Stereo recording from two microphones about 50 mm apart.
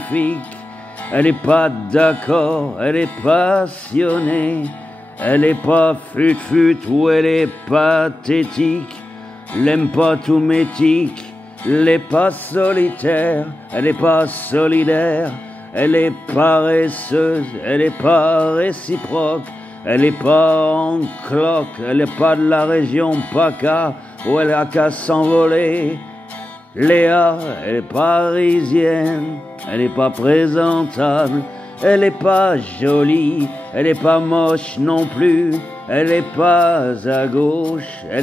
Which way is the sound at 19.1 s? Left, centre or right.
Left.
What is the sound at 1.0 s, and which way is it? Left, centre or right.
Music, left.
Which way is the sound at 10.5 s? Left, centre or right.
Centre.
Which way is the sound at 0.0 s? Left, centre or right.
Left.